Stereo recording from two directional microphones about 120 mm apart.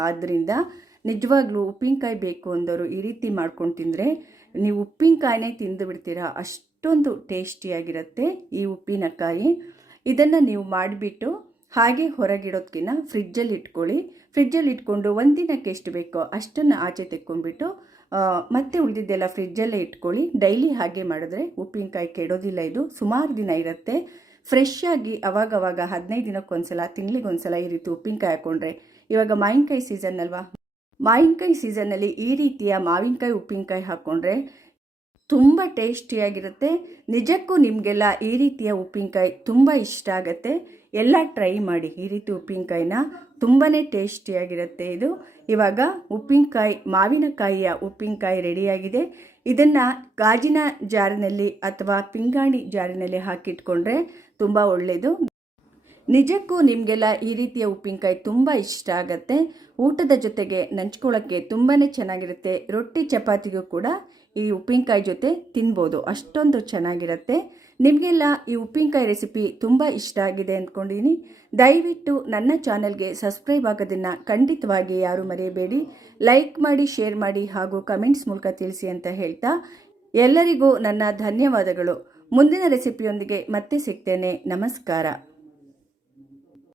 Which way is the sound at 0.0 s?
25° right (ahead or behind).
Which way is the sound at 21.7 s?
25° right (ahead or behind).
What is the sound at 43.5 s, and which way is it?
A woman's voice, 25° right (ahead or behind).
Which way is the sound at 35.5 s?
25° right (ahead or behind).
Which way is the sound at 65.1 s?
35° right (ahead or behind).